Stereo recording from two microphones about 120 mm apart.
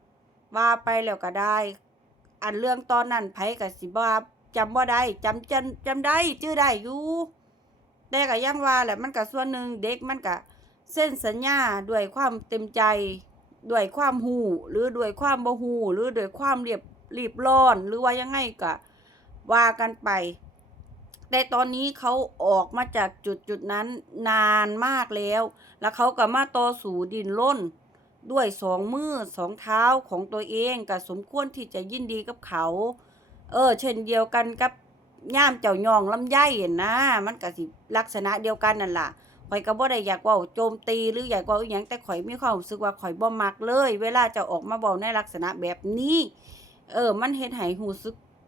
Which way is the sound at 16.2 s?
25° right (ahead or behind).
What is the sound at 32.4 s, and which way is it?
A woman's voice, 20° right (ahead or behind).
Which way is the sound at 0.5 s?
25° right (ahead or behind).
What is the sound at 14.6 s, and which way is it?
A woman's voice, 25° right (ahead or behind).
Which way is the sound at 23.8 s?
35° right (ahead or behind).